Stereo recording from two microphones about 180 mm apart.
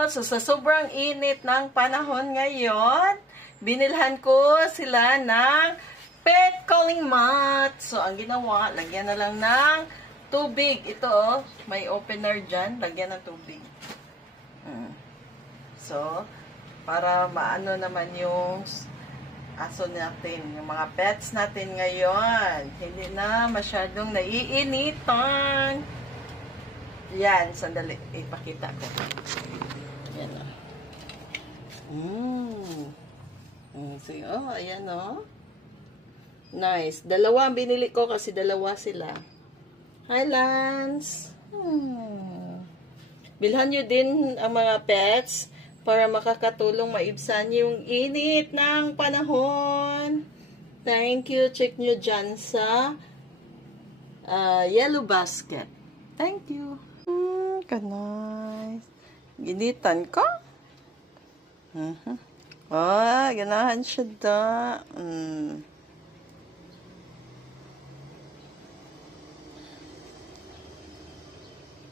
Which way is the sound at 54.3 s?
25° left (ahead or behind).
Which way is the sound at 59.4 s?
5° right (ahead or behind).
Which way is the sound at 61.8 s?
Centre (ahead or behind).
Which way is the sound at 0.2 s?
10° left (ahead or behind).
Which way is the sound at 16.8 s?
15° left (ahead or behind).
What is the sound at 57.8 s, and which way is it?
Speech, centre (ahead or behind).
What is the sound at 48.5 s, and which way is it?
Speech, 35° left (ahead or behind).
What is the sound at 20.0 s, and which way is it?
Speech, 15° left (ahead or behind).